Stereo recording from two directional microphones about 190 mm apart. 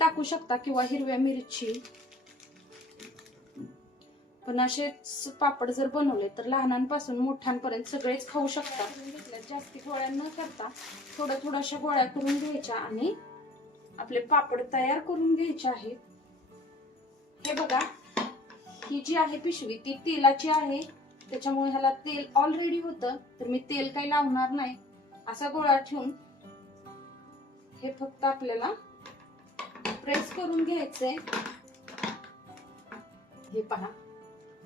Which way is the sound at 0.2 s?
25° left (ahead or behind).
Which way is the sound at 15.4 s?
30° left (ahead or behind).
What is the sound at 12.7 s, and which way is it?
A woman's voice, 30° left (ahead or behind).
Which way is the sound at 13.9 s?
40° left (ahead or behind).